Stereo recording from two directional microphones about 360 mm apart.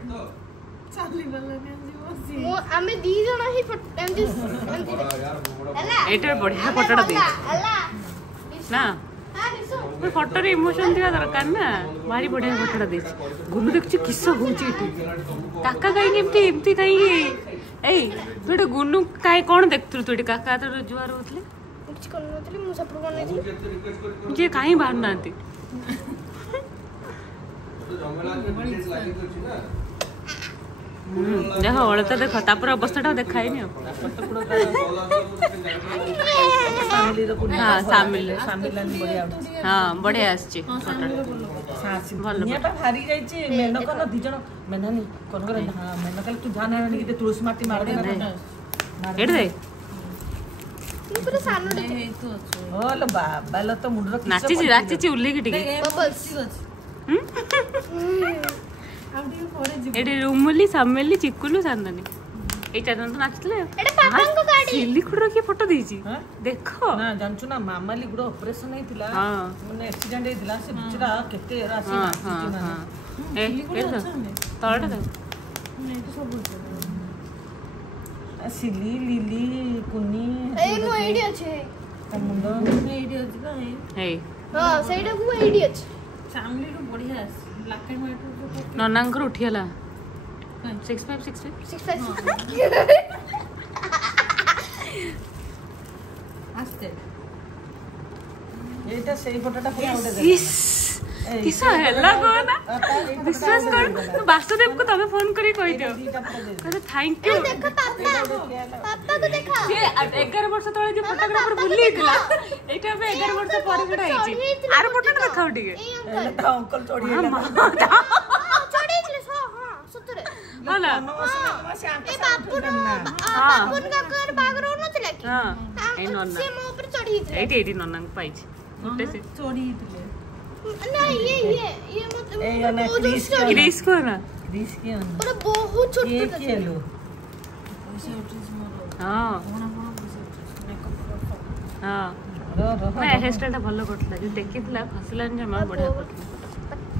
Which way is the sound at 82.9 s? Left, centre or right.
Centre.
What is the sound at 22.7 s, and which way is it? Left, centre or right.
Speech, centre.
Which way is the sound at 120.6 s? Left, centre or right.
Centre.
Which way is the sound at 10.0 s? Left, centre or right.
Centre.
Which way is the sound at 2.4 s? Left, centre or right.
Centre.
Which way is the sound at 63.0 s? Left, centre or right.
Centre.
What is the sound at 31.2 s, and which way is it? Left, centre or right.
Speech, centre.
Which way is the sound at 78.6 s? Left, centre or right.
Centre.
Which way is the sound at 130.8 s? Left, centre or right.
Centre.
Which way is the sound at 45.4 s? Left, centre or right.
Centre.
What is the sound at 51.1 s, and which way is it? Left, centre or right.
Speech, centre.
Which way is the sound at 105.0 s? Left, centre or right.
Centre.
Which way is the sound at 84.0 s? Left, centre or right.
Centre.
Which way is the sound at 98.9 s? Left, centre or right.
Centre.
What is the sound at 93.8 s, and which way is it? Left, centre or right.
Goat, centre.